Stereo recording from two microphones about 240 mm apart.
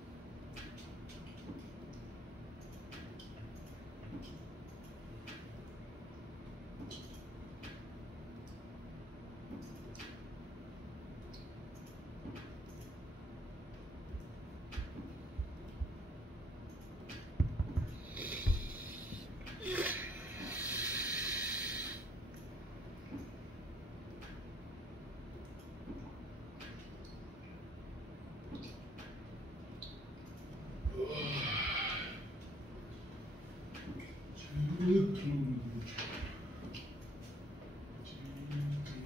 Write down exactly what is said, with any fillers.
Looking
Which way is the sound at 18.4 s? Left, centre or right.
Left.